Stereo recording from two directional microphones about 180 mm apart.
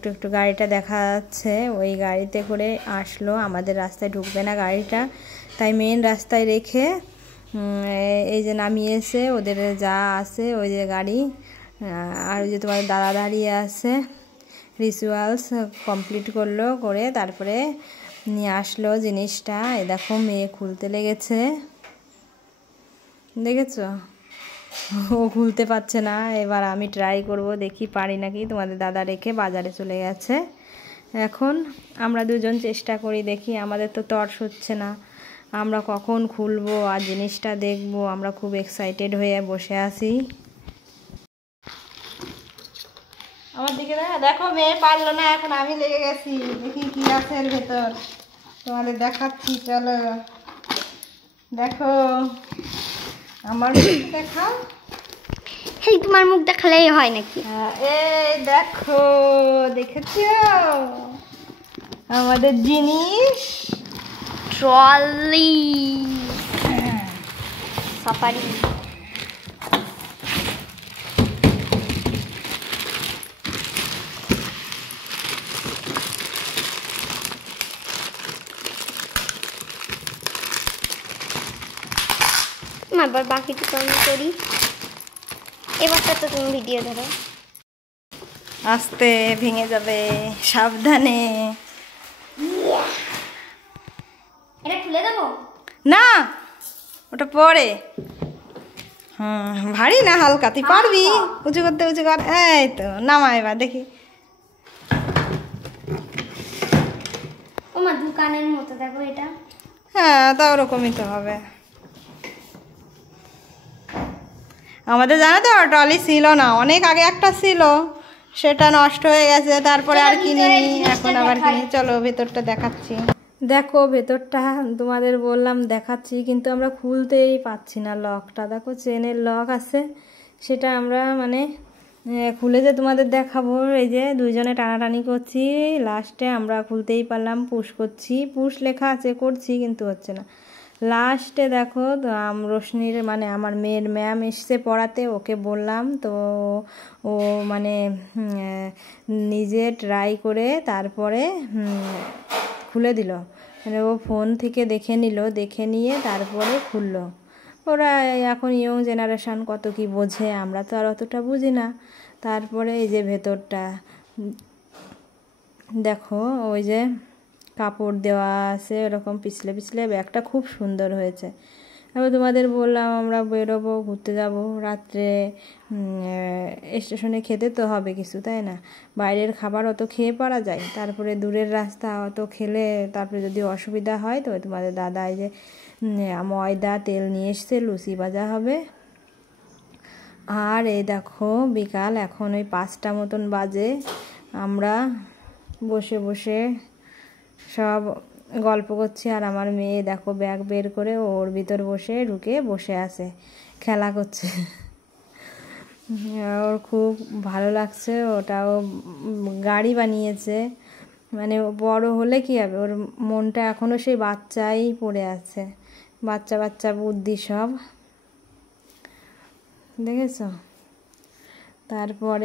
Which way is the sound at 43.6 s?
25° left (ahead or behind).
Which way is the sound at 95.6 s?
5° left (ahead or behind).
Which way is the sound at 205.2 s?
15° left (ahead or behind).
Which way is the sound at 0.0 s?
15° left (ahead or behind).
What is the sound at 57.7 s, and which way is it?
Child singing, 15° left (ahead or behind).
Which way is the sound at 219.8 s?
20° left (ahead or behind).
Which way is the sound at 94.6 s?
25° right (ahead or behind).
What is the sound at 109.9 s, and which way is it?
A woman's voice, 5° left (ahead or behind).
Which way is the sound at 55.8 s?
5° left (ahead or behind).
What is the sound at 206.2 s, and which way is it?
Speech, 15° left (ahead or behind).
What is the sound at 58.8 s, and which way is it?
A child's voice, 35° left (ahead or behind).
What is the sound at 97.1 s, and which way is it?
A woman's voice, centre (ahead or behind).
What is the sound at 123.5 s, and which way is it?
A woman's voice, 20° left (ahead or behind).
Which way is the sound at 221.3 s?
25° left (ahead or behind).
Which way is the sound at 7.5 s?
10° left (ahead or behind).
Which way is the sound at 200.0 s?
15° left (ahead or behind).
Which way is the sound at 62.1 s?
30° left (ahead or behind).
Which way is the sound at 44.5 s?
5° left (ahead or behind).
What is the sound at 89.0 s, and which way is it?
A woman's voice, 5° left (ahead or behind).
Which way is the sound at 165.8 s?
20° left (ahead or behind).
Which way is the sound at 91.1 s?
10° left (ahead or behind).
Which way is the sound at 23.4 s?
20° left (ahead or behind).